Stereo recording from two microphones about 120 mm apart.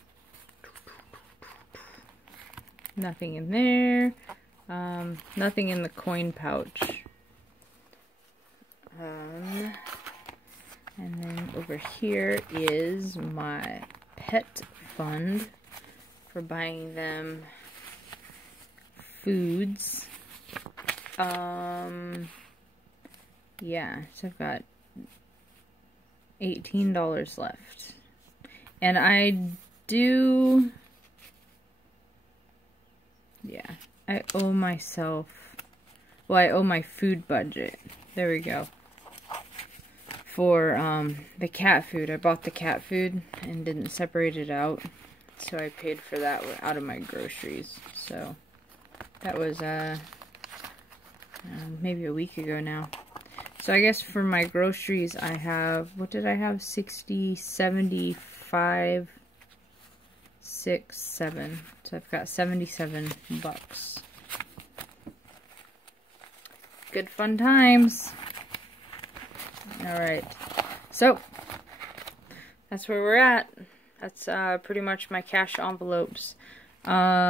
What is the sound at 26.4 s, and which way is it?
Speech, 15° left (ahead or behind).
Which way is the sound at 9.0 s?
25° left (ahead or behind).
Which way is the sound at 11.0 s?
10° left (ahead or behind).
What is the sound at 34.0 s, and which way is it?
Speech, 15° left (ahead or behind).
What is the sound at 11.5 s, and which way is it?
Speech, 10° left (ahead or behind).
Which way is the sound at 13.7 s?
15° left (ahead or behind).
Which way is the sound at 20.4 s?
Centre (ahead or behind).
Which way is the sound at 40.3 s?
10° left (ahead or behind).